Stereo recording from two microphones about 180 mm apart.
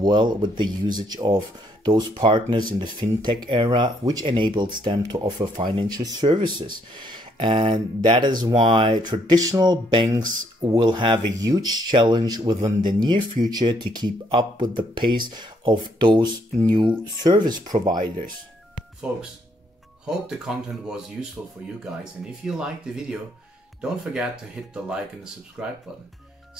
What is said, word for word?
well with the usage of those partners in the fintech era, which enables them to offer financial services. And that is why traditional banks will have a huge challenge within the near future to keep up with the pace of those new service providers. Folks, hope the content was useful for you guys. And if you liked the video, don't forget to hit the like and the subscribe button.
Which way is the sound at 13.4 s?
25° right (ahead or behind).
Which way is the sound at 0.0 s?
25° right (ahead or behind).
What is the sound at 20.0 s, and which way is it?
Speech, 5° right (ahead or behind).